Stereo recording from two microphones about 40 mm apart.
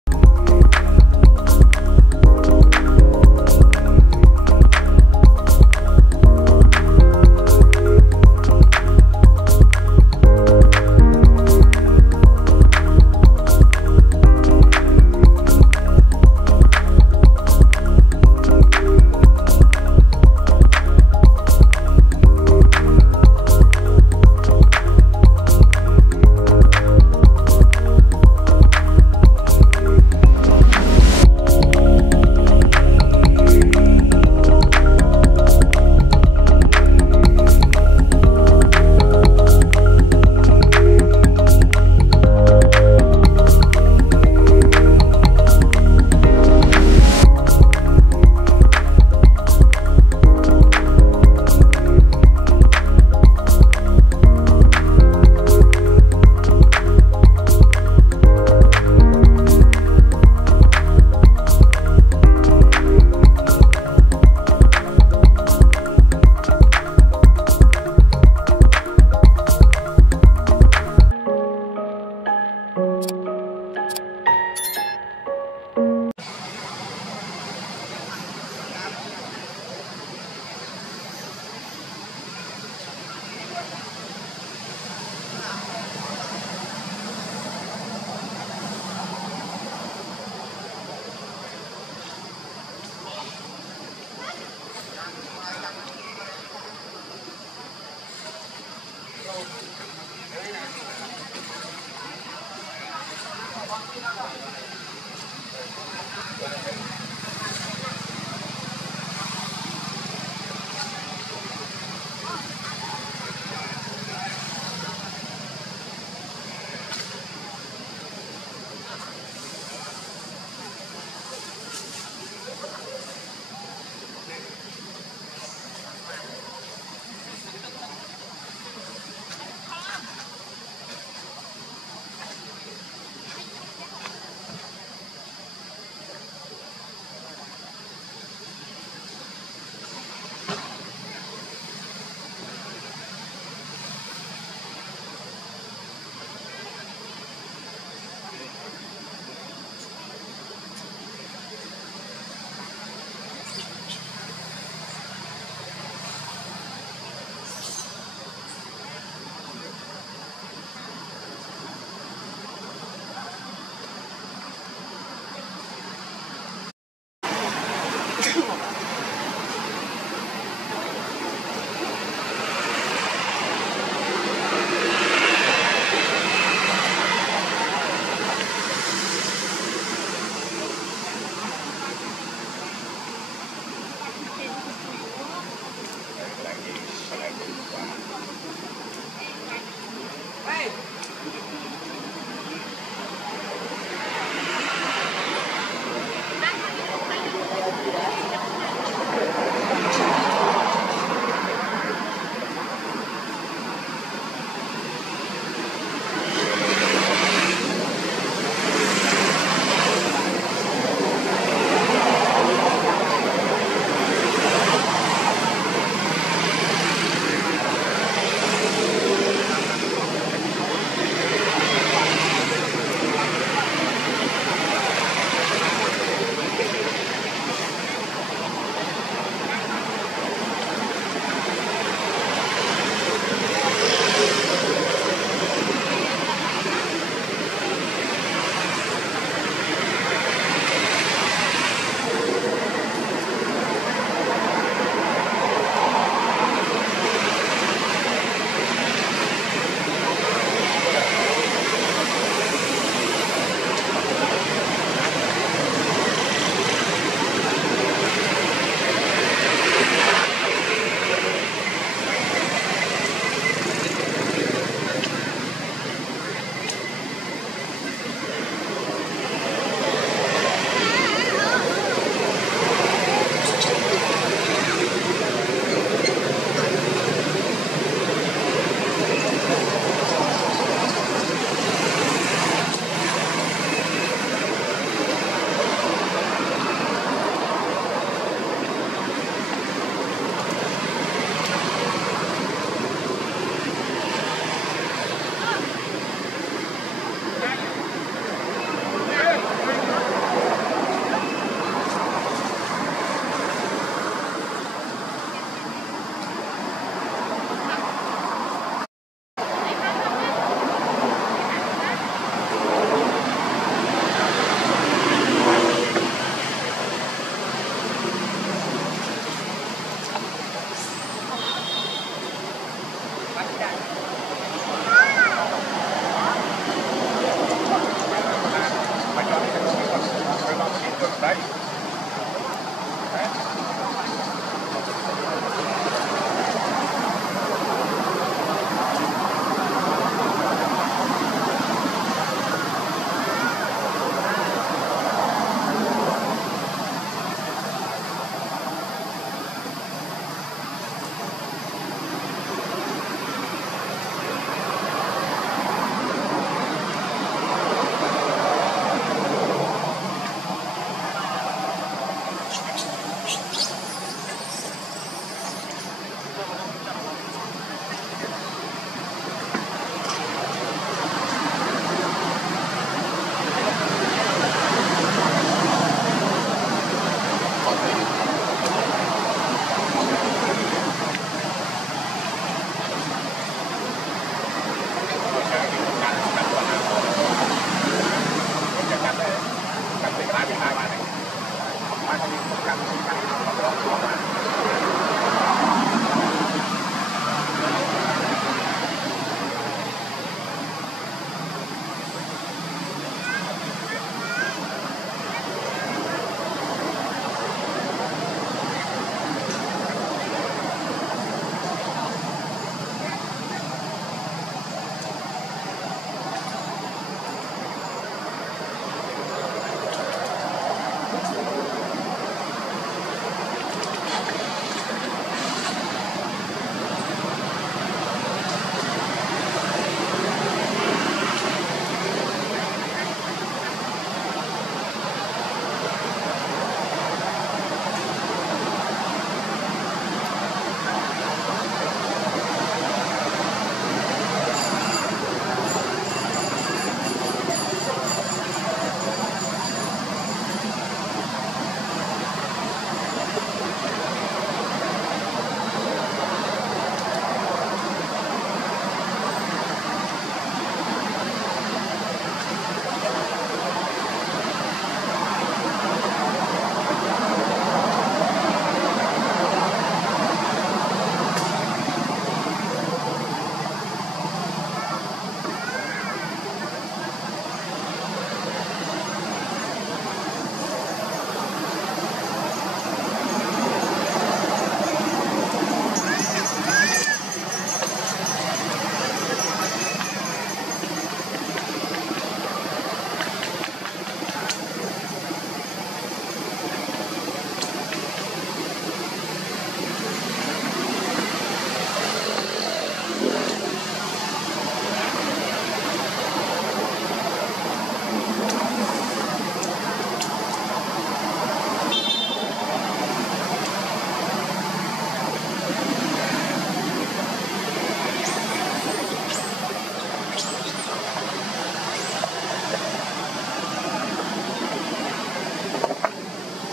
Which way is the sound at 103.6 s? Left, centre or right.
Left.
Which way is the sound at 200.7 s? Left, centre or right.
Right.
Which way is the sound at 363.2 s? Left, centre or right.
Centre.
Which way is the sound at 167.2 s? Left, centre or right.
Centre.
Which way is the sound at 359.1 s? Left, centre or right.
Centre.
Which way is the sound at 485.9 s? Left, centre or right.
Centre.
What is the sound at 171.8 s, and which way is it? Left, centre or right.
Stream, centre.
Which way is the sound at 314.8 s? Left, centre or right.
Centre.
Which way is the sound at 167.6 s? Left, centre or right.
Centre.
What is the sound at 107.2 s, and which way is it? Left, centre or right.
Vehicle, left.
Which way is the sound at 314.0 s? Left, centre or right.
Centre.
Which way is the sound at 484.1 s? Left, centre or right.
Right.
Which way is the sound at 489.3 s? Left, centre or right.
Right.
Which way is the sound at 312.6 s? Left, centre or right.
Centre.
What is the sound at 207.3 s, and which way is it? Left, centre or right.
Vehicle, centre.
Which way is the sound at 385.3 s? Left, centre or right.
Centre.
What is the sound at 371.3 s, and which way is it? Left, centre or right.
Vehicle, centre.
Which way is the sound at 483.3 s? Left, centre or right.
Centre.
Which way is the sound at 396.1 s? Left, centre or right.
Centre.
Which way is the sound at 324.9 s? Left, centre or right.
Right.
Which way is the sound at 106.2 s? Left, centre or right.
Left.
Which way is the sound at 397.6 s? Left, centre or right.
Centre.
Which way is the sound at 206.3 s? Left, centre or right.
Right.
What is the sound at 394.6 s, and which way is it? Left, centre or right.
Vehicle, centre.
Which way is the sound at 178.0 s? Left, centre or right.
Right.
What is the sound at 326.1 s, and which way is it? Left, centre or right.
Waterfall, centre.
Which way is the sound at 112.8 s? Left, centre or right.
Left.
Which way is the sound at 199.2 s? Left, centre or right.
Centre.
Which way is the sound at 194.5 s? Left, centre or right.
Centre.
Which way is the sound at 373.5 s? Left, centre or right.
Centre.